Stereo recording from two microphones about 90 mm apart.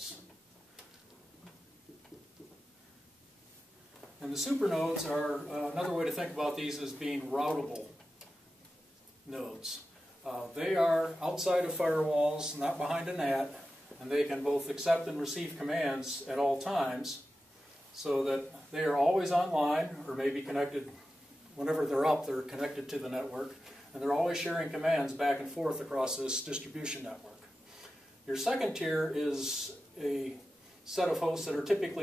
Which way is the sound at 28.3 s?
5° right (ahead or behind).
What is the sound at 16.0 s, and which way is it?
Speech, 5° right (ahead or behind).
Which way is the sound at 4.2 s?
5° right (ahead or behind).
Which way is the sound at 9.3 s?
5° right (ahead or behind).